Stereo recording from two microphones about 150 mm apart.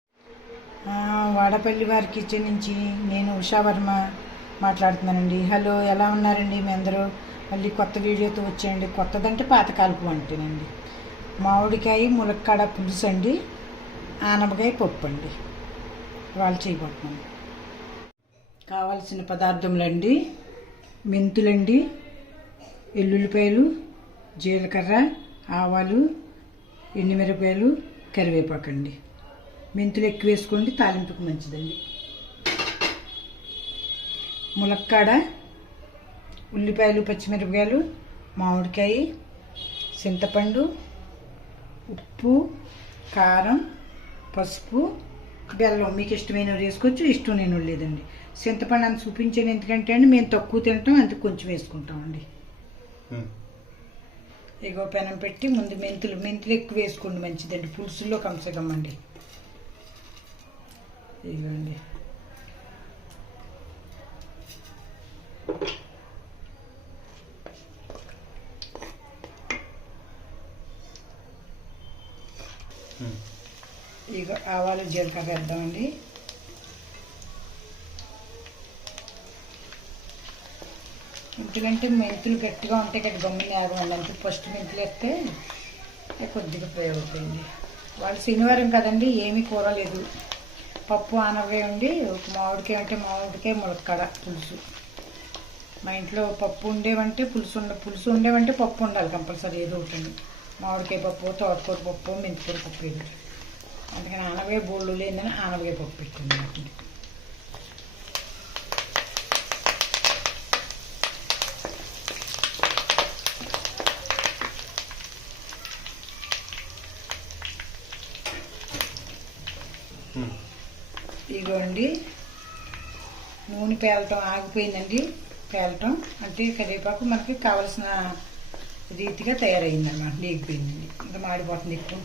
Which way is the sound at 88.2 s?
40° right (ahead or behind).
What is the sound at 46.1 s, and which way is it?
A woman's voice, 85° left.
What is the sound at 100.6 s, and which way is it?
Speech, 45° right (ahead or behind).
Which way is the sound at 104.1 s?
45° right (ahead or behind).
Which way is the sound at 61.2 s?
45° right (ahead or behind).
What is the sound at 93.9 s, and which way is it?
A woman's voice, 35° right (ahead or behind).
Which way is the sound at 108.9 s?
15° right (ahead or behind).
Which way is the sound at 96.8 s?
40° right (ahead or behind).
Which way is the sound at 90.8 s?
40° right (ahead or behind).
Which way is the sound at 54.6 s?
45° right (ahead or behind).